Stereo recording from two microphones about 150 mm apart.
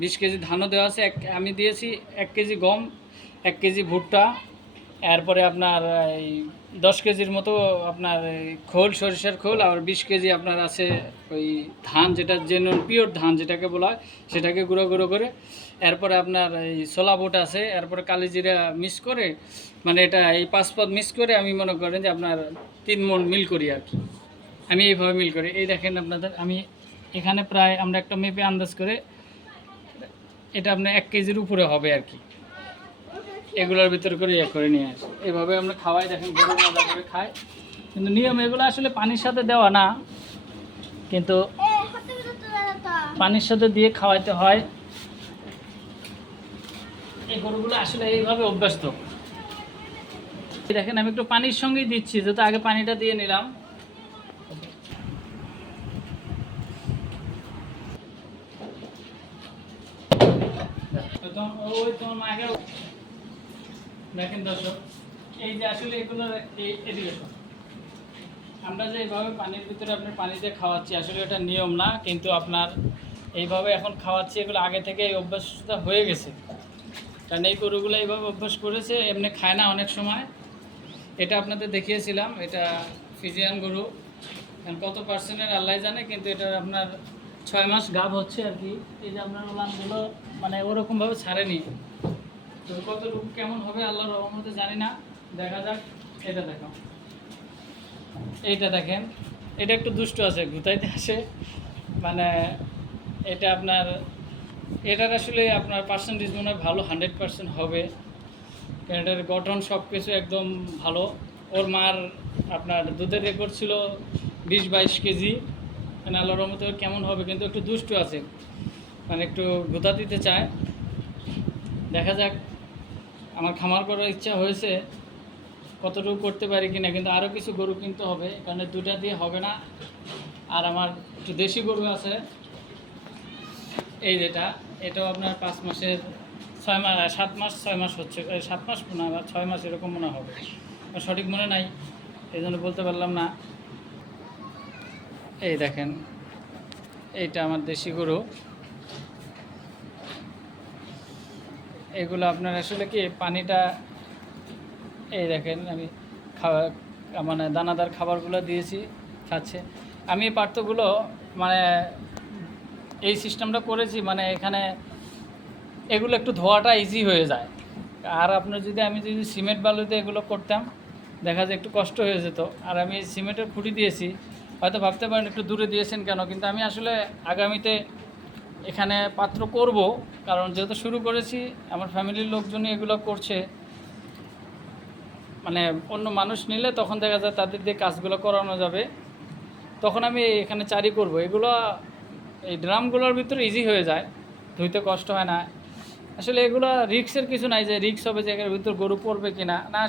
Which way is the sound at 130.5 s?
55° left (ahead or behind).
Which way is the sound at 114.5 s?
70° left (ahead or behind).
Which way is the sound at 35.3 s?
25° right (ahead or behind).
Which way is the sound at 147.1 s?
5° left (ahead or behind).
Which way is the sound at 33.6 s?
90° left.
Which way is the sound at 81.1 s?
70° left (ahead or behind).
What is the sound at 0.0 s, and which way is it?
Speech, 90° left.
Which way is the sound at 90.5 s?
65° left (ahead or behind).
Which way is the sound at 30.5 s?
85° left.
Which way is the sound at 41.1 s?
20° left (ahead or behind).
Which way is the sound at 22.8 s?
90° left.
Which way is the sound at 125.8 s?
90° left.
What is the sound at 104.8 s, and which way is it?
A man's voice, 50° left (ahead or behind).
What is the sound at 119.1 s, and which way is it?
Speech, 75° left (ahead or behind).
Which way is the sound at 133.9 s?
75° left (ahead or behind).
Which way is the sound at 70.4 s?
70° left (ahead or behind).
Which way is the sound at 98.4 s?
90° left.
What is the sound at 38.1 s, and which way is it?
A man's voice, 15° left (ahead or behind).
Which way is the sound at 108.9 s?
85° left.